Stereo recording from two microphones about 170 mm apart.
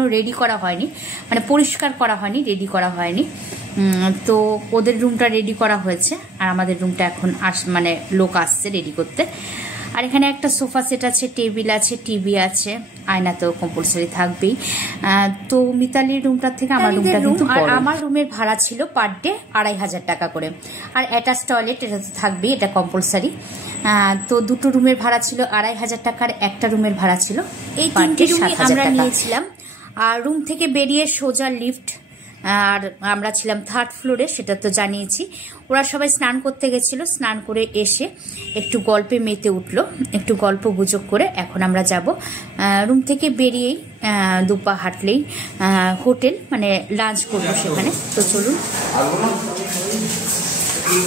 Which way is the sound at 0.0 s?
15° right (ahead or behind).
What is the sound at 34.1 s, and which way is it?
A woman's voice, 10° right (ahead or behind).